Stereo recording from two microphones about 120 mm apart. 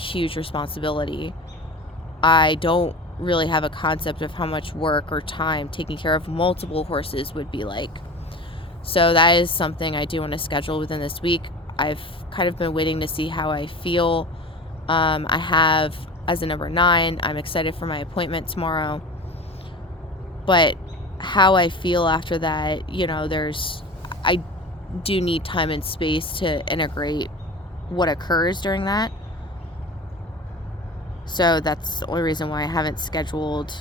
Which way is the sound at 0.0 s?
50° left (ahead or behind).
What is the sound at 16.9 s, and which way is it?
Speech, 45° left (ahead or behind).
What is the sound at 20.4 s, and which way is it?
Speech, 40° left (ahead or behind).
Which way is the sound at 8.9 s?
50° left (ahead or behind).